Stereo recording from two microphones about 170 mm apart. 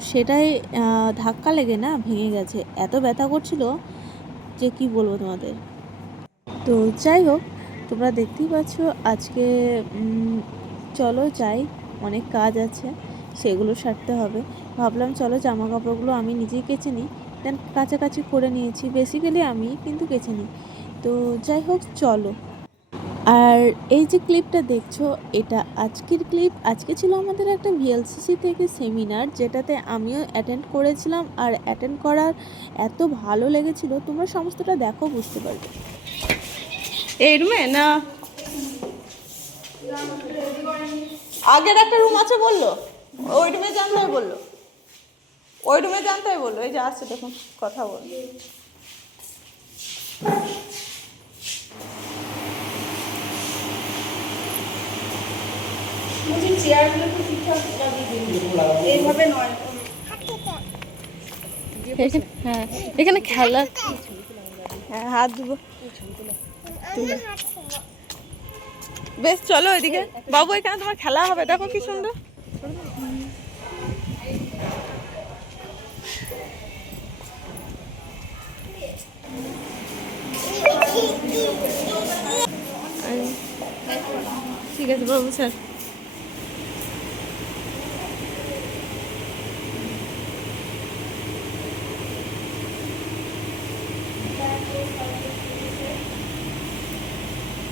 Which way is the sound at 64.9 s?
15° left (ahead or behind).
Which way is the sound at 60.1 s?
15° left (ahead or behind).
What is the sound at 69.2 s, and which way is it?
A woman's voice, 25° left (ahead or behind).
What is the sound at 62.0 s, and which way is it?
Speech, 5° right (ahead or behind).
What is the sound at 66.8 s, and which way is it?
A child's voice, 20° left (ahead or behind).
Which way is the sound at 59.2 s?
15° left (ahead or behind).